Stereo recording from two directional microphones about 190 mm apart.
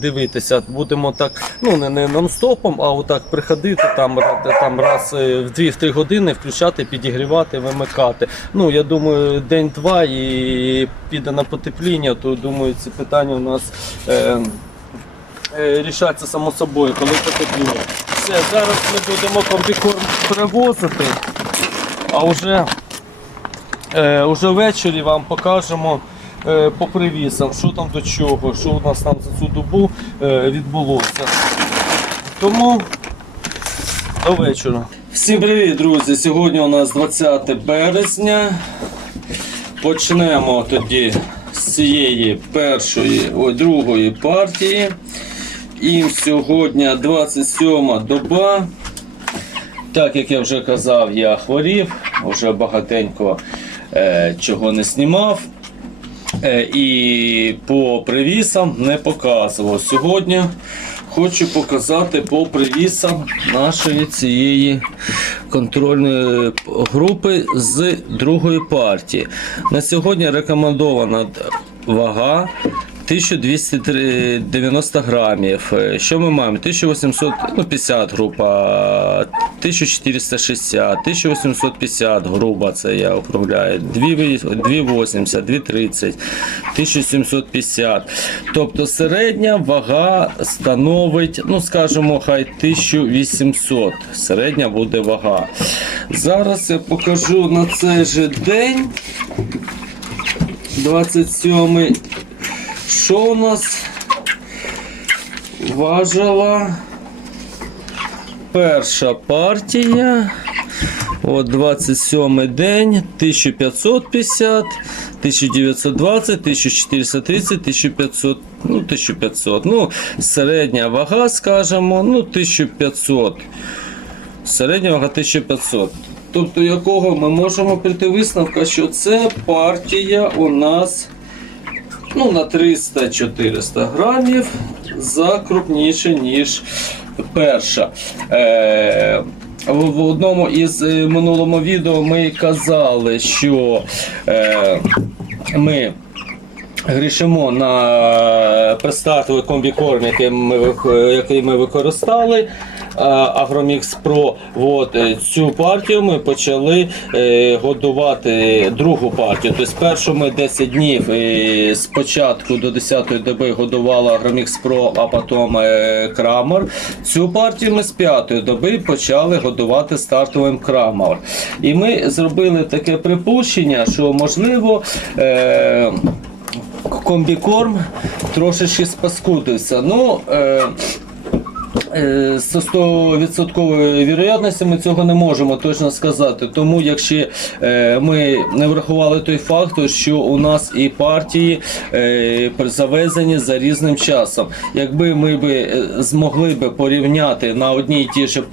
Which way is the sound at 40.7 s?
45° right (ahead or behind).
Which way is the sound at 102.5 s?
50° right (ahead or behind).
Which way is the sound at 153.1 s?
35° right (ahead or behind).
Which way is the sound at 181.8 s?
50° right (ahead or behind).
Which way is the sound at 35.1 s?
50° right (ahead or behind).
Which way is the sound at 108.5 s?
50° right (ahead or behind).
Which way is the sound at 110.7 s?
45° right (ahead or behind).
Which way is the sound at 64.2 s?
60° right (ahead or behind).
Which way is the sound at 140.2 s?
55° right (ahead or behind).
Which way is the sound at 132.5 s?
50° right (ahead or behind).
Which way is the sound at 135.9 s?
50° right (ahead or behind).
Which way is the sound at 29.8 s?
5° right (ahead or behind).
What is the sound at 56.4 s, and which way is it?
Speech, 50° right (ahead or behind).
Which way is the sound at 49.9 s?
45° right (ahead or behind).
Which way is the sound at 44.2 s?
50° right (ahead or behind).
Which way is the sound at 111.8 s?
50° right (ahead or behind).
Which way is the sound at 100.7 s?
55° right (ahead or behind).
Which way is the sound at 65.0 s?
55° right (ahead or behind).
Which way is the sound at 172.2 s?
50° right (ahead or behind).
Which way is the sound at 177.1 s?
45° right (ahead or behind).